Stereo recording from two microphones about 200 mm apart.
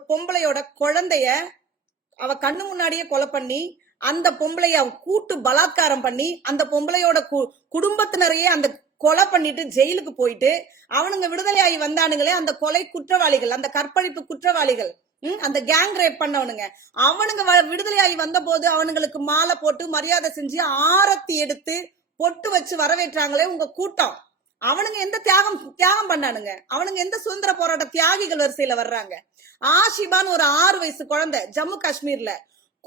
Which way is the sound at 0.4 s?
15° left (ahead or behind).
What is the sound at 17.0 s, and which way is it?
Speech, 15° left (ahead or behind).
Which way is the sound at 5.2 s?
15° left (ahead or behind).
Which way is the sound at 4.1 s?
50° right (ahead or behind).